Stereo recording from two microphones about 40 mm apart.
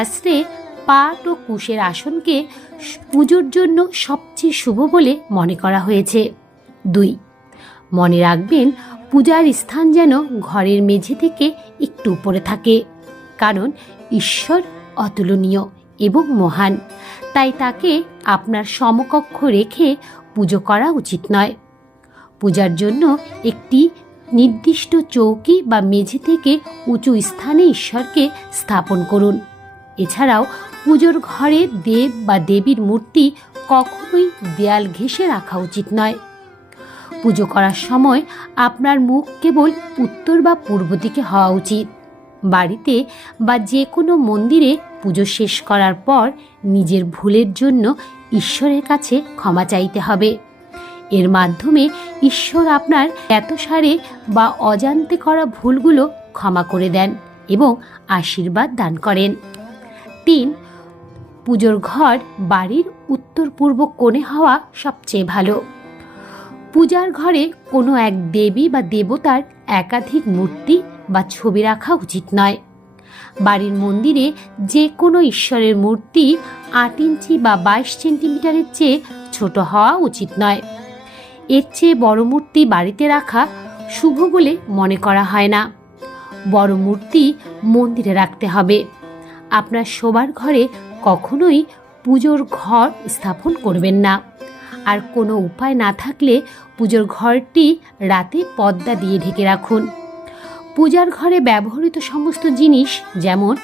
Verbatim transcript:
শাস্ত্রে পাট ও কুশের আসনকে পুজোর জন্য সবচেয়ে শুভ বলে মনে করা হয়েছে। দুই, মনে রাখবেন পূজার স্থান যেন ঘরের মেঝে থেকে একটু উপরে থাকে, কারণ ঈশ্বর অতুলনীয় এবং মহান, তাই তাকে আপনার সমকক্ষ রেখে পুজো করা উচিত নয়। পূজার জন্য একটি নির্দিষ্ট চৌকি বা মেঝে থেকে উঁচু স্থানে ঈশ্বরকে স্থাপন করুন। এছাড়াও পুজোর ঘরে দেব বা দেবীর মূর্তি কখনোই দেয়াল ঘেঁষে রাখা উচিত নয়। পুজো করার সময় আপনার মুখ কেবল উত্তর বা পূর্ব দিকে হওয়া উচিত। বাড়িতে বা যে কোনো মন্দিরে পুজো শেষ করার পর নিজের ভুলের জন্য ঈশ্বরের কাছে ক্ষমা চাইতে হবে। এর মাধ্যমে ঈশ্বর আপনার জ্ঞাতসারে বা অজান্তে করা ভুলগুলো ক্ষমা করে দেন এবং আশীর্বাদ দান করেন। তিন, পুজোর ঘর বাড়ির উত্তর পূর্ব কোণে হওয়া সবচেয়ে ভালো। পূজার ঘরে কোনো এক দেবী বা দেবতার একাধিক মূর্তি বা ছবি রাখা উচিত নয়। বাড়ির মন্দিরে যে কোনো ঈশ্বরের মূর্তি আট ইঞ্চি বা বাইশ সেন্টিমিটারের চেয়ে ছোট হওয়া উচিত নয়। এর চেয়ে বড় মূর্তি বাড়িতে রাখা শুভ বলে মনে করা হয় না। বড় মূর্তি মন্দিরে রাখতে হবে। আপনার শোবার ঘরে কখনোই পুজোর ঘর স্থাপন করবেন না। আর কোনো উপায় না থাকলে পুজোর ঘরটি রাতে পর্দা দিয়ে ঢেকে রাখুন। পূজার ঘরে ব্যবহৃত সমস্ত জিনিস যেমন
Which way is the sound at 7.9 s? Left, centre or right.
Centre.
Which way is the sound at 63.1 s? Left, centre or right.
Left.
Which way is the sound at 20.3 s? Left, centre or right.
Centre.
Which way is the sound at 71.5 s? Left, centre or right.
Centre.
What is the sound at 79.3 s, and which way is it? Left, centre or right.
Speech, centre.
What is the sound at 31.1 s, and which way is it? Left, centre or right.
Speech, centre.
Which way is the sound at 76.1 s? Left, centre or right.
Centre.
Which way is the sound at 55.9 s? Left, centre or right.
Centre.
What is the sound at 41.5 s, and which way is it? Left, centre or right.
A woman's voice, centre.